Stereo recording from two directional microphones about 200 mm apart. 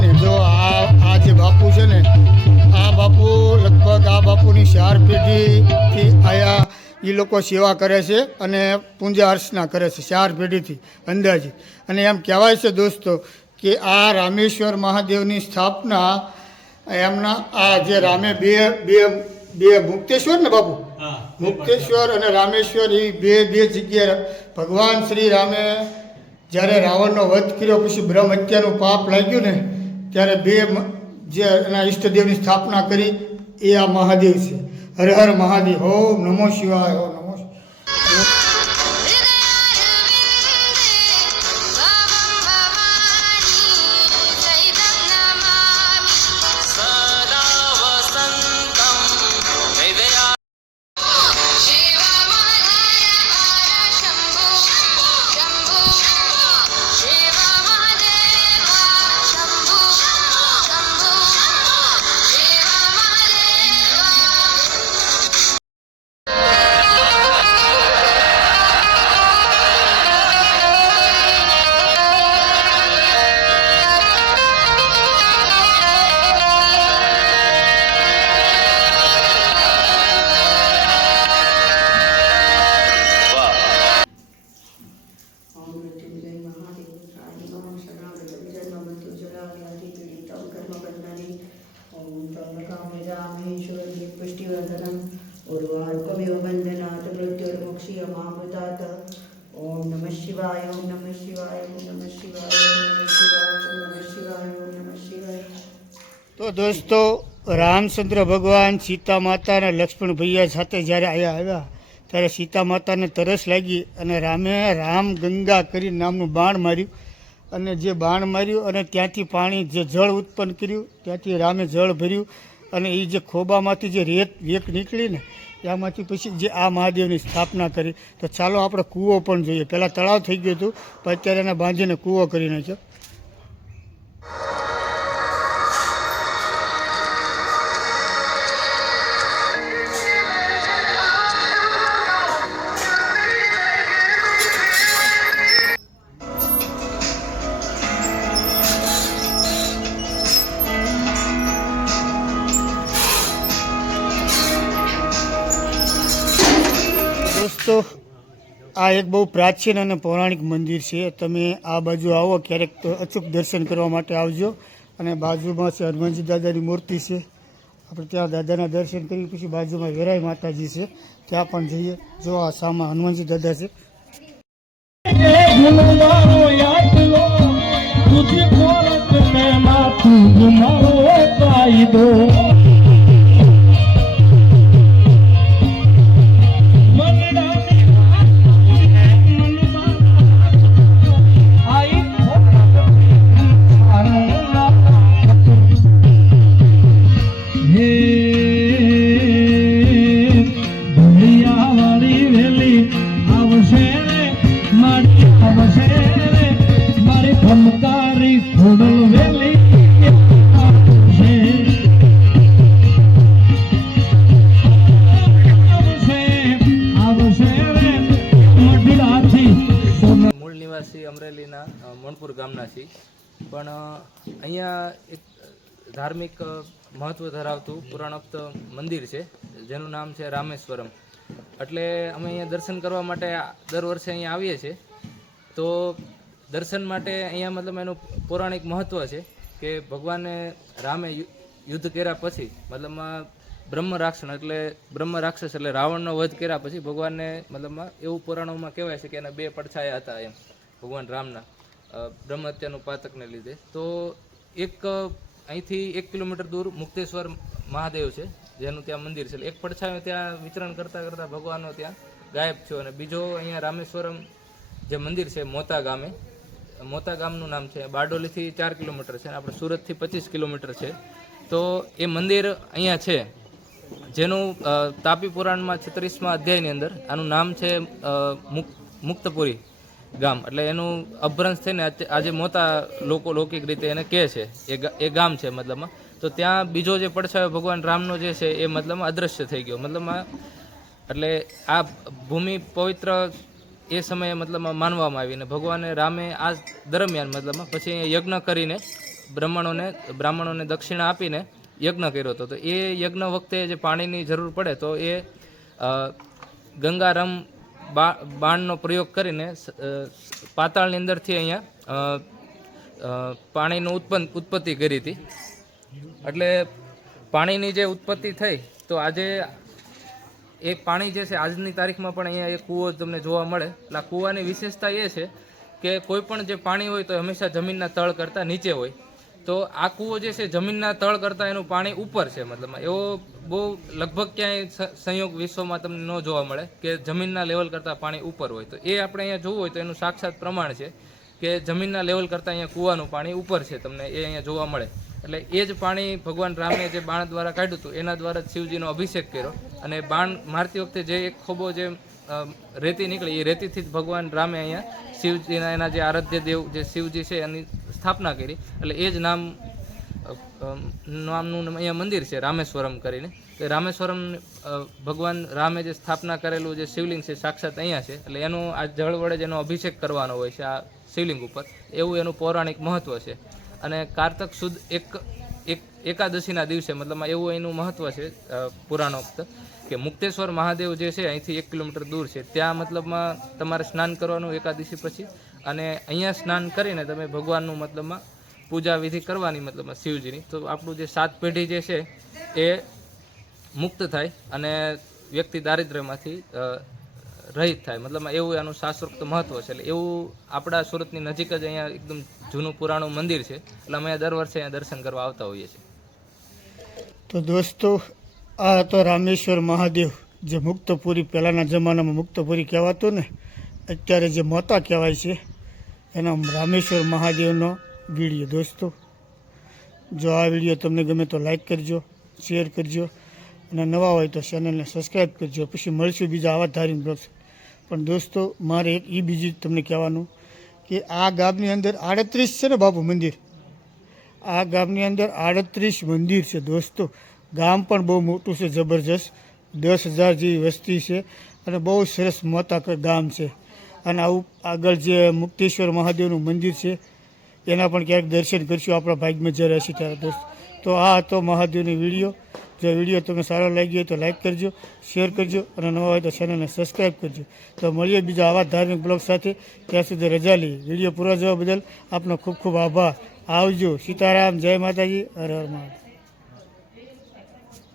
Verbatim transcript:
જો આ આ જે બાપુ છે ને આ બાપુ લગભગ આ બાપુની ચાર પેઢીથી આયા એ લોકો સેવા કરે છે અને પૂજા અર્ચના કરે છે ચાર પેઢીથી અંદાજે. અને એમ કહેવાય છે દોસ્તો કે આ રામેશ્વર મહાદેવની સ્થાપના એમના આ જે રામે બે બે બે મુક્તેશ્વર ને બાપુ મુક્તેશ્વર અને રામેશ્વર એ બે બે જગ્યાએ ભગવાન શ્રી રામે જ્યારે રાવણનો વધ કર્યો પછી બ્રહ્મ હત્યાનું પાપ લાગ્યું ને ત્યારે બે જે એના ઈષ્ટદેવની સ્થાપના કરી એ આ મહાદેવ છે. હર હર મહાદેવ. ઓમ નમો શિવાય. ઓમ નમો पुष्टिवर्धनम उर्वारुकमेव बंधनात् मृत्युर्मुक्षीयमामृतात्. ओम नमः शिवाय. ओम नमः शिवाय. ओम नमः शिवाय. ओम नमः शिवाय. ओम नमः शिवाय. तो दोस्तों रामचंद्र भगवान सीता माता ने लक्ष्मण भैया साथे જ્યારે આયા આવ્યા ત્યારે સીતા માતાને તરસ લાગી અને રામે રામ ગંગા કરી નામનું બાણ માર્યું અને જે બાણ માર્યું અને ત્યાંથી પાણી જે જળ ઉત્પન્ન કર્યું ત્યાંથી રામે જળ ભર્યું અને એ જે ખોબામાંથી જે રેત વેક નીકળી ને એમાંથી પછી જે આ મહાદેવની સ્થાપના કરી. તો ચાલો આપણે કૂવો પણ જોઈએ. પહેલાં તળાવ થઈ ગયું હતું પણ અત્યારે એને બાંધીને કૂવો કરી નાખ્યો. દોસ્તો આ એક બહુ પ્રાચીન અને પૌરાણિક મંદિર છે. તમે આ બાજુ આવો ક્યારેક તો અચૂક દર્શન કરવા માટે આવજો. અને બાજુમાં છે હનુમાનજી દાદાની મૂર્તિ છે. આપણે ત્યાં દાદાના દર્શન કરી પછી બાજુમાં વેરાઈ માતાજી છે ત્યાં પણ જઈએ. જો આ સામા હનુમાનજી દાદા છે. મૂળ નિવાસી અમરેલીના મણપુર ગામના છીએ, પણ અહીંયા એક ધાર્મિક મહત્વ ધરાવતું પુરાણોક્ત મંદિર છે જેનું નામ છે રામેશ્વરમ. એટલે અમે અહીંયા દર્શન કરવા માટે દર વર્ષે અહીંયા આવીએ છીએ. તો દર્શન માટે અહીંયા મતલબ એનું પૌરાણિક મહત્વ છે કે ભગવાને રામે યુદ્ધ કર્યા પછી મતલબમાં બ્રહ્મ રાક્ષસ એટલે બ્રહ્મ રાક્ષસ એટલે રાવણનો વધ કર્યા પછી ભગવાનને મતલબમાં એવું પુરાણોમાં કહેવાય છે કે એના બે પડછાયા હતા એમ ભગવાન રામના. બ્રહ્મ હત્યાનું પાતકને લીધે. તો એક અહીંથી એક કિલોમીટર દૂર મુક્તેશ્વર મહાદેવ છે, જેનું ત્યાં મંદિર છે. એક પડછાયો ત્યાં વિચરણ કરતાં કરતાં ભગવાનનો ત્યાં ગાયબ થયો. અને બીજો અહીંયા રામેશ્વરમ જે મંદિર છે મોતા ગામે, મોતા ગામનું નામ છે, બારડોલીથી ચાર કિલોમીટર છે, આપણે સુરતથી પચીસ કિલોમીટર છે. તો એ મંદિર અહીંયા છે, જેનું તાપી પુરાણમાં છત્રીસમાં અધ્યાયની અંદર આનું નામ છે મુક્તપુરી ગામ. એટલે એનું અભ્રંશ થઈને આજે મોટા લોકો લૌકિક રીતે એને કહે છે એ એ ગામ છે મતલબમાં. તો ત્યાં બીજો જે પડછાયો ભગવાન રામનો જે છે એ મતલબમાં અદૃશ્ય થઈ ગયો મતલબમાં. એટલે આ ભૂમિ પવિત્ર એ સમયે મતલબમાં માનવામાં આવી. અને ભગવાને રામે આ દરમિયાન મતલબમાં પછી યજ્ઞ કરીને બ્રાહ્મણોને બ્રાહ્મણોને દક્ષિણા આપીને યજ્ઞ કર્યો હતો. તો એ યજ્ઞ વખતે જે પાણીની જરૂર પડે તો એ ગંગારમ બા બાણનો પ્રયોગ કરીને પાતાળની અંદરથી અહીંયા પાણીનું ઉત્પન્ન ઉત્પત્તિ કરી હતી. એટલે પાણીની જે ઉત્પત્તિ થઈ તો આજે એ પાણી જે છે આજની તારીખમાં પણ અહીંયા એ કૂવો તમને જોવા મળે. એટલે આ કૂવાની વિશેષતા એ છે કે કોઈ પણ જે પાણી હોય તો હંમેશા જમીનના તળ કરતાં નીચે હોય. તો આ કૂવો જે છે જમીનના તળ કરતાં એનું પાણી ઉપર છે મતલબ. એવો બહુ લગભગ ક્યાંય સંયોગ વિશ્વમાં તમને ન જોવા મળે કે જમીનના લેવલ કરતાં પાણી ઉપર હોય. તો એ આપણે અહીંયા જોવું હોય તો એનું સાક્ષાત પ્રમાણ છે કે જમીનના લેવલ કરતાં અહીંયા કૂવાનું પાણી ઉપર છે, તમને એ અહીંયા જોવા મળે. એટલે એ જ પાણી ભગવાન રામે જે બાણ દ્વારા કાઢ્યું હતું એના દ્વારા જ શિવજીનો અભિષેક કર્યો. અને બાણ મારતી વખતે જે એક ખોબો જે રેતી નીકળી એ રેતીથી જ ભગવાન રામે અહીંયા શિવજીના એના જે આરાધ્ય દેવ જે શિવજી છે એની સ્થાપના કરી. એટલે એ જ નામ નામનું અહીંયા મંદિર છે રામેશ્વરમ કરીને. તો રામેશ્વરમ ભગવાન રામે જે સ્થાપના કરેલું જે શિવલિંગ છે સાક્ષાત અહીંયા છે. એટલે એનો આ જળ વડે જેનો અભિષેક કરવાનો હોય છે આ શિવલિંગ ઉપર, એવું એનું પૌરાણિક મહત્ત્વ છે. અને કારતક સુદ એક એક એકાદશીના દિવસે મતલબ એવું એનું મહત્ત્વ છે પુરાણોક્ત કે મુક્તેશ્વર મહાદેવ જે છે અહીંથી એક કિલોમીટર દૂર છે, ત્યાં મતલબમાં તમારે સ્નાન કરવાનું એકાદશી પછી. અને અહીંયા સ્નાન કરીને તમે ભગવાનનું મતલબમાં પૂજા વિધિ કરવાની મતલબમાં શિવજીની. તો આપણું જે સાત પેઢી જે છે એ મુક્ત થાય અને વ્યક્તિ દારિદ્ર્યમાંથી રહિત થાય મતલબ એવું એનું શાસ્ત્રોક્ત મહત્ત્વ છે. એટલે એવું આપણા સુરતની નજીક જ અહીંયા એકદમ જૂનું પુરાણું મંદિર છે. એટલે અમે દર વર્ષે અહીંયા દર્શન કરવા આવતા હોઈએ છીએ. તો દોસ્તો, આ હતો રામેશ્વર મહાદેવ, જે મુક્તપુરી, પહેલાંના જમાનામાં મુક્તપુરી કહેવાતું ને, અત્યારે જે મોતા કહેવાય છે, એના રામેશ્વર મહાદેવનો વિડીયો. દોસ્તો, જો આ વિડીયો તમને ગમે તો લાઈક કરજો, શેર કરજો, અને નવા હોય તો ચેનલને સબસ્ક્રાઈબ કરજો. પછી મળીશું બીજા આવા ધાર્મિક બ્લોગ. પણ દોસ્તો, મારે એક એ બીજું તમને કહેવાનું કે આ ગામની અંદર આડત્રીસ છે ને બાપુ મંદિર, આ ગામની અંદર આડત્રીસ મંદિર છે. દોસ્તો, ગામ પણ બહુ મોટું છે, જબરજસ્ત, દસ હજાર જેવી વસ્તી છે અને બહુ સરસ મોટા ગામ છે. અને આવું આગળ જે મુક્તેશ્વર મહાદેવનું મંદિર છે એના પણ ક્યાંક દર્શન કરીશું આપણા ભાગ્યમાં જ્યારે હશે ત્યારે. દોસ્તો, તો આ હતો મહાદેવનો વિડીયો. જો વિડીયો તમને સારો લાગ્યો હોય તો લાઈક કરજો, શેર કરજો, અને નવા હોય તો ચેનલને સબસ્ક્રાઈબ કરજો. તો મળીએ બીજા આવા ધાર્મિક બ્લોગ સાથે. ત્યાં સુધી રજા લઈએ. વિડીયો પૂરો જોવા બદલ આપનો ખૂબ ખૂબ આભાર. આવજો. સીતારામ, જય માતાજી, હર હર મહાદેવ.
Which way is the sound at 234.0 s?
5° left (ahead or behind).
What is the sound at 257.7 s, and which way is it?
Speech, 10° left (ahead or behind).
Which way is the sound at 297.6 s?
5° left (ahead or behind).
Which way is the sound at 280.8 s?
5° left (ahead or behind).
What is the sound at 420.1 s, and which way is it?
A man's voice, 5° left (ahead or behind).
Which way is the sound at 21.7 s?
5° left (ahead or behind).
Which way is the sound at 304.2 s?
10° left (ahead or behind).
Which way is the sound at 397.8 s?
5° right (ahead or behind).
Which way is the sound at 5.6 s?
20° right (ahead or behind).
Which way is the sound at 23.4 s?
5° left (ahead or behind).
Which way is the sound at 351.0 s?
Centre (ahead or behind).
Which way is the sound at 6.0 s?
Centre (ahead or behind).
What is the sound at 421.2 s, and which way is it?
A man's voice, 10° left (ahead or behind).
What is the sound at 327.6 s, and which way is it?
A man's voice, 5° right (ahead or behind).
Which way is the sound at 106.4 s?
Centre (ahead or behind).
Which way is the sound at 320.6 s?
10° right (ahead or behind).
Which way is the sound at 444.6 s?
10° left (ahead or behind).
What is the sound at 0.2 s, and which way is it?
Music, centre (ahead or behind).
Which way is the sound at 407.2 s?
Centre (ahead or behind).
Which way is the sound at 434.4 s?
10° left (ahead or behind).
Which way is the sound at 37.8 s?
10° right (ahead or behind).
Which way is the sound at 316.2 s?
Centre (ahead or behind).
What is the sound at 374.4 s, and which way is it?
Speech, centre (ahead or behind).